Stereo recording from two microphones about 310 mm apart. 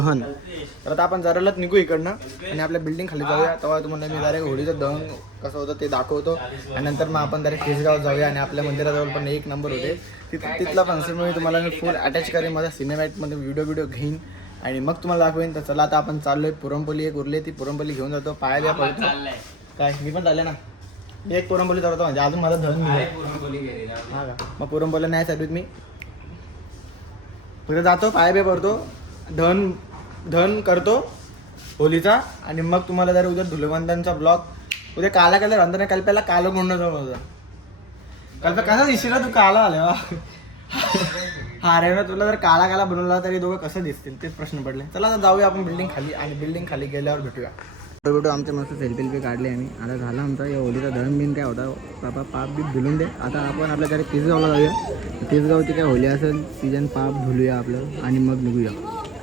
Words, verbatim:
तर आता आपण जरालाच निघू इकडनं आणि आपल्या बिल्डिंग खाली जाऊया. तेव्हा तुम्हाला मी डायरेक्ट होळीचं दहन कसं होतं ते दाखवतो आणि नंतर मग आपण डायरेक्ट केसगाव जाऊया आणि आपल्या मंदिराजवळ पण एक नंबर होते तिथं तिथला फंक्शन मी तुम्हाला मी फुल अटॅच करेन माझ्या सिनेमॅटमध्ये व्हिडिओ व्हिडिओ घेईन आणि मग तुम्हाला दाखवेन. तर चला आता आपण चाललोय. पुरणपोळी एक उरली ती पुरणपोळी घेऊन जातो. पायाला पडतो काय मी पण चालले ना मी एक पुरणपोळी चालवतो म्हणजे अजून मला धन मिळेल हा का मग पुरणपोळी नाही चालवीत मी फक्त जातो पाया बे पडतो धन धन करतो होलीचा आणि मग तुम्हाला जर उद्या धुलवंदनचा ब्लॉग उद्या काला कलर अंतर नाही कल्प्याला कालो म्हणून जाऊ माझा कल्प्या कसा दिसशील ना तू काला आल्या हा रे ना तुला जर काळा काला बनवला तरी दोघं कसं दिसतील तेच प्रश्न पडले. चला आता जाऊया आपण बिल्डिंग खाली आणि बिल्डिंग खाली गेल्यावर भेटूया. फोटो बिटो आमचे मस्त सेल्फी बी काढले आम्ही. आता झाला आमचा या होलीचा धरण बिन काय होता बाबा पाप बीप धुलून दे. आता आपण आपल्या घरी तिसगावला जाऊया. तिसगावची काय होली असेल सीजन पाप धुलूया आपलं आणि मग निघूया.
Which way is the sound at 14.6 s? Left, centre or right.
Centre.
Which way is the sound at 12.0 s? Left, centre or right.
Centre.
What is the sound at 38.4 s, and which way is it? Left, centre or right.
Speech, centre.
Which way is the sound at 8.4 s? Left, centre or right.
Centre.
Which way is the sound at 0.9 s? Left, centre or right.
Centre.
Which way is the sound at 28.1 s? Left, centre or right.
Centre.